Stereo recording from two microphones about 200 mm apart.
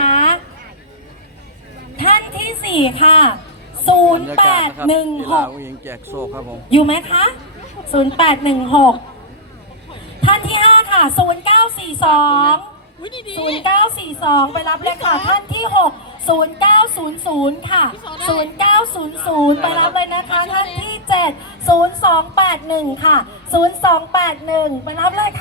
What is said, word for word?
ท่านที่สี่ค่ะศูนย์แปดหนึ่งหกอยู่ไหมคะศูนย์แปดหนึ่งหกท่านที่ห้าค่ะศูนย์เก้าสี่สองศูนย์เก้าสี่สองไปรับเลยค่ะท่านที่หกศูนย์เก้าศูนย์ศูนย์ค่ะศูนย์เก้าศูนย์ศูนย์ไปรับเลยนะคะท่านที่เจ็ดศูนย์สองแปดหนึ่งค่ะศูนย์สองแปดหนึ่งไปรับเลยค่ะ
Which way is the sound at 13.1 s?
25° left (ahead or behind).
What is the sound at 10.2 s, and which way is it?
A woman's voice, 25° left (ahead or behind).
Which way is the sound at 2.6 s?
25° left (ahead or behind).